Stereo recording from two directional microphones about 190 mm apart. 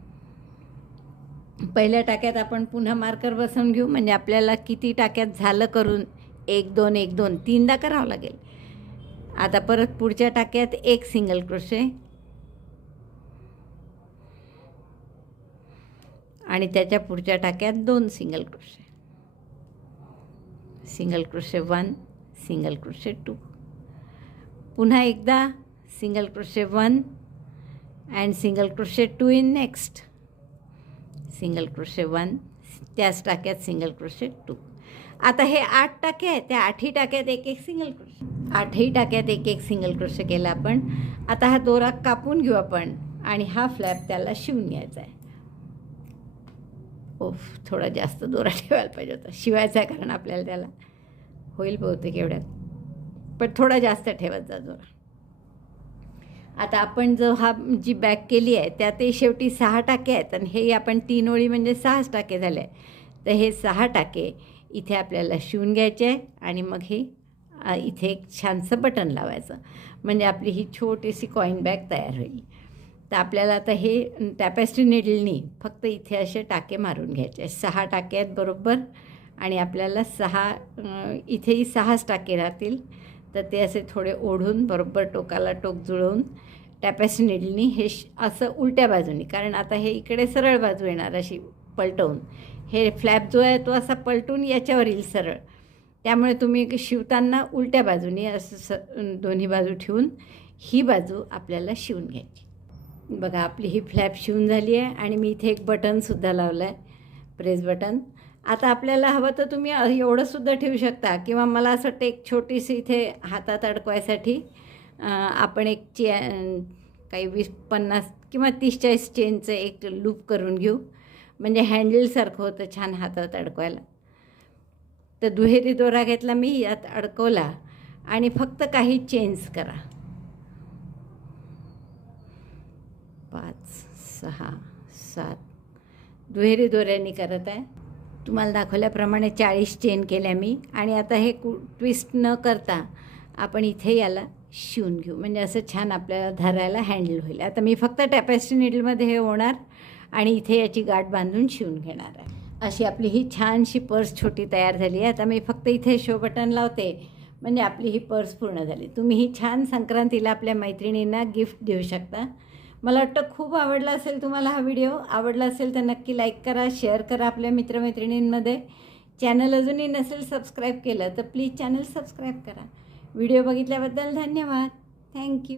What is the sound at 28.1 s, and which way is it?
A woman's voice, 45° right (ahead or behind).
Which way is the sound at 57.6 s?
45° right (ahead or behind).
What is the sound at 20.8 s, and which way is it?
A woman's voice, 50° right (ahead or behind).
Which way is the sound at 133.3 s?
45° right (ahead or behind).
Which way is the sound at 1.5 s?
45° right (ahead or behind).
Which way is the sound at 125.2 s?
45° right (ahead or behind).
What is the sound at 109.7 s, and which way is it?
A woman's voice, 35° right (ahead or behind).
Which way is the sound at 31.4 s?
50° right (ahead or behind).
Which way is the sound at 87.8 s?
40° right (ahead or behind).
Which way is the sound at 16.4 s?
45° right (ahead or behind).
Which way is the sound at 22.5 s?
45° right (ahead or behind).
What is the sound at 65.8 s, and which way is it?
A woman's voice, 40° right (ahead or behind).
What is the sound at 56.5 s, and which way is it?
Speech, 35° right (ahead or behind).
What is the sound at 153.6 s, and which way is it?
A woman's voice, 45° right (ahead or behind).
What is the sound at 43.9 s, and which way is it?
Speech, 30° right (ahead or behind).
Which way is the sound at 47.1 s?
40° right (ahead or behind).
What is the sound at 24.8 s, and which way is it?
A woman's voice, 50° right (ahead or behind).